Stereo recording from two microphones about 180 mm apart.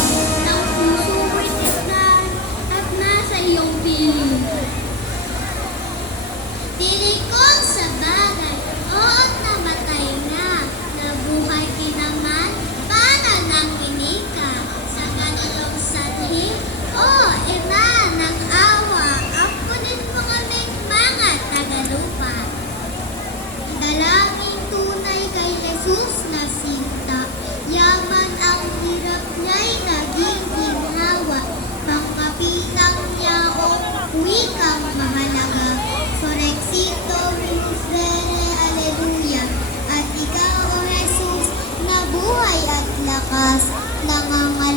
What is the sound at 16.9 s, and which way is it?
Children playing, 80° left.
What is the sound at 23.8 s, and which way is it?
Children playing, 75° left (ahead or behind).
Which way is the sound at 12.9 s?
70° left (ahead or behind).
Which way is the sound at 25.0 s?
75° left (ahead or behind).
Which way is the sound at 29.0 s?
65° left (ahead or behind).